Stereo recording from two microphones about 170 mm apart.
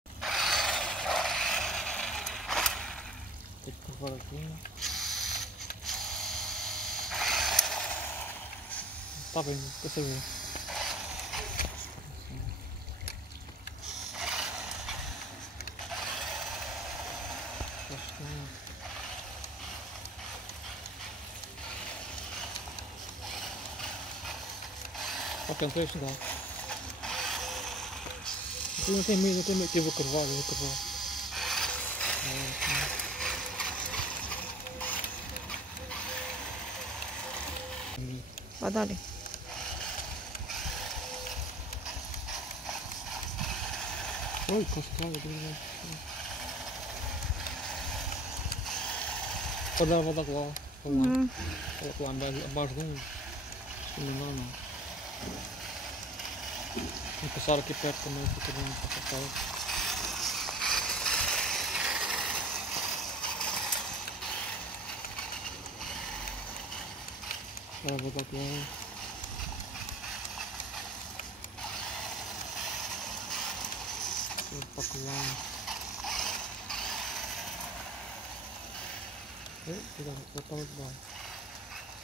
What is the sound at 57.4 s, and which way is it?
Speech, 45° left (ahead or behind).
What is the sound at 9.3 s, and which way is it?
Speech, 25° left (ahead or behind).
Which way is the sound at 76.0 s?
Centre (ahead or behind).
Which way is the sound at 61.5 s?
Centre (ahead or behind).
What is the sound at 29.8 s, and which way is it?
Speech, 25° left (ahead or behind).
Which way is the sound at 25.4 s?
45° left (ahead or behind).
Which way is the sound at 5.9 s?
Centre (ahead or behind).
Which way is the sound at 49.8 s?
45° left (ahead or behind).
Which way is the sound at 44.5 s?
55° left (ahead or behind).